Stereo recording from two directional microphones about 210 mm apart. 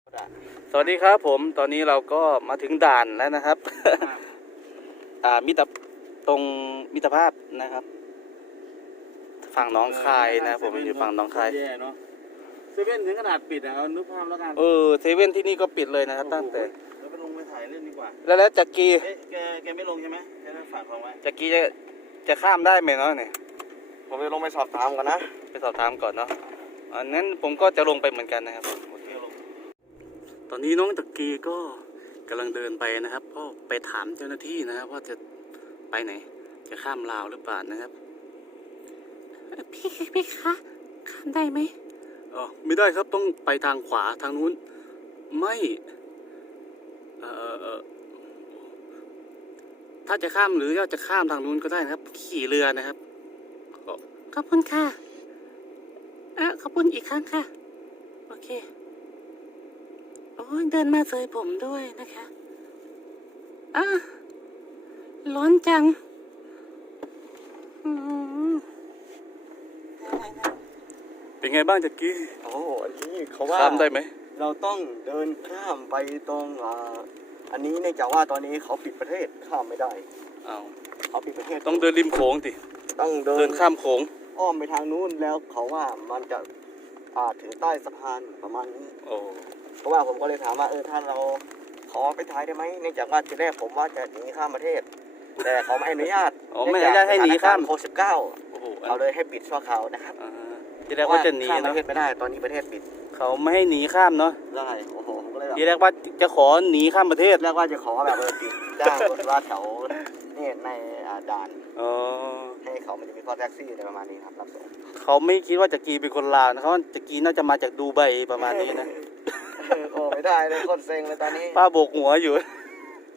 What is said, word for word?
สวัสดีครับผมตอนนี้เราก็มาถึงด่านแล้วนะครับ อ่ามิตรตรงมิตรภาพนะครับฝั่งหนองคายนะผมอยู่ฝั่งหนองคายเซเว่นถึงขนาดปิดนะครับนึกภาพแล้วกันเออเซเว่นที่นี่ก็ปิดเลยนะครับตั้งแต่แล้วไปลงไปถ่ายเล่นดีกว่าแล้วแล้วจักรีแกแกไม่ลงใช่ไหมแกจะฝากของไว้จักรีจะจะข้ามได้ไหมเนาะเนี่ยผมไปลงไปสอบถามก่อนนะไปสอบถามก่อนเนาะอันนั้นผมก็จะลงไปเหมือนกันนะครับตอนนี้น้องจักรีก็กำลังเดินไปนะครับก็ไปถามเจ้าหน้าที่นะครับว่าจะไปไหนจะข้ามลาวหรือเปล่านะครับพี่พี่คะข้ามได้ไหมอ๋อไม่ได้ครับต้องไปทางขวาทางนู้นไม่เอ่อถ้าจะข้ามหรือจะข้ามทางนู้นก็ได้นะครับขี่เรือนะครับขอบคุณค่ะเออขอบคุณอีกครั้งค่ะโอเคโอ้ยเดินมาเสยผมด้วยนะคะอ่ะร้อนจังเป็นไงบ้างจักกี้โอ้อันนี้เขาว่าข้ามได้ไหมเราต้องเดินข้ามไปตรงอ่าอันนี้เนื่องจากว่าตอนนี้เขาปิดประเทศข้ามไม่ได้อ้าวเขาปิดประเทศต้องเดินริมโขงสิต้องเดินข้ามโขงอ้อมไปทางนู้นแล้วเขาว่ามันจะอ่าถึงใต้สะพานประมาณนี้โอ้เพราะว่าผมก็เลยถามว่าเออถ้าเราขอไปถ่ายได้ไหมเนื่องจากว่าทีแรกผมว่าจะหนีข้ามประเทศแต่เขาไม่อนุญาตไม่อนุญาตให้หนีข้ามโควิดสิบเก้าเขาเลยให้ปิดชั่วคราวนะครับทีแรกว่าจะหนีนะประเทศไม่ได้ตอนนี้ประเทศปิดเขาไม่ให้หนีข้ามเนาะได้โอ้โหผมก็เลยทีแรกว่าจะขอหนีข้ามประเทศแรกว่าจะขอแบบเออติดจ้างรถว่าแถวนี่ในด่านให้เขามันจะมีข้อแท็กซี่อะไรประมาณนี้ครับรับส่งเขาไม่คิดว่าจักรีเป็นคนลาวนะเขาจักรีน่าจะมาจากดูไบประมาณนี้นะโอ้ไม่ได้เลยคนเซ็งเลยตอนนี้ป้าโบกหัวอยู่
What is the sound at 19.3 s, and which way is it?
Speech, 40° right (ahead or behind).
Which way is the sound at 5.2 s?
30° left (ahead or behind).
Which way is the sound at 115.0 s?
10° left (ahead or behind).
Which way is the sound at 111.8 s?
15° left (ahead or behind).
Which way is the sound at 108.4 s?
10° left (ahead or behind).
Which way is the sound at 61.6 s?
10° left (ahead or behind).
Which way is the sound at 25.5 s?
15° left (ahead or behind).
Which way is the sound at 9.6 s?
45° left (ahead or behind).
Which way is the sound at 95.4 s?
10° left (ahead or behind).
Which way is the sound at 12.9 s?
50° right (ahead or behind).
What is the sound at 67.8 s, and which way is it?
Humming, centre (ahead or behind).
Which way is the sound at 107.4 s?
Centre (ahead or behind).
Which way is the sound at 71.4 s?
10° left (ahead or behind).